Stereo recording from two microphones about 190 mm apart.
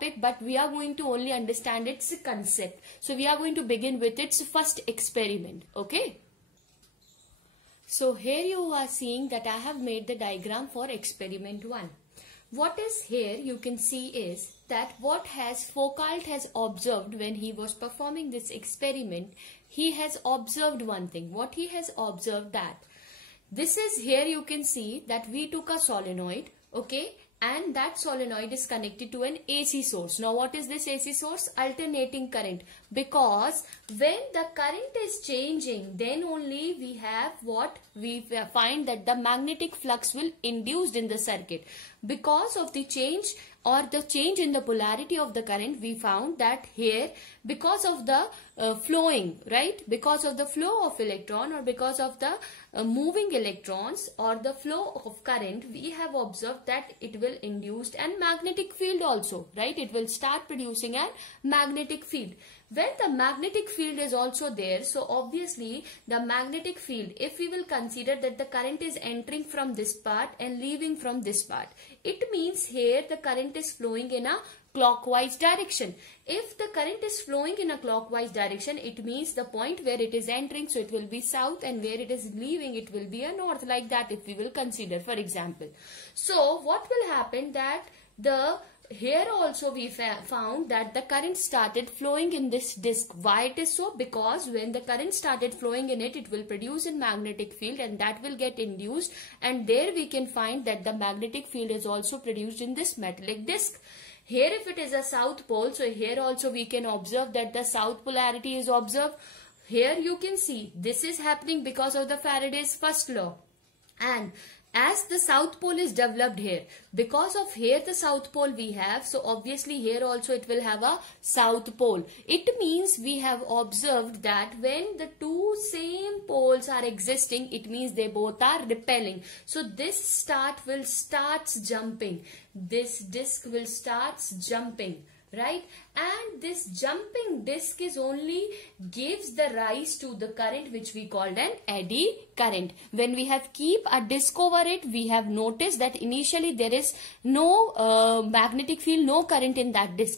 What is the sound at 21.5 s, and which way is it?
A woman's voice, 45° left (ahead or behind).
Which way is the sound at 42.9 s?
55° left (ahead or behind).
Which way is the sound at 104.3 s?
60° left (ahead or behind).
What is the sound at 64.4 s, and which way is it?
A woman's voice, 55° left (ahead or behind).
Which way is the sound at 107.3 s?
35° left (ahead or behind).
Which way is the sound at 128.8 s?
50° left (ahead or behind).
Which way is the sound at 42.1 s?
55° left (ahead or behind).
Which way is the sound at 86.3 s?
60° left (ahead or behind).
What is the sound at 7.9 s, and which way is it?
A woman's voice, 40° left (ahead or behind).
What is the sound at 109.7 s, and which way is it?
A woman's voice, 60° left (ahead or behind).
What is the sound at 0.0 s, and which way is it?
A woman's voice, 40° left (ahead or behind).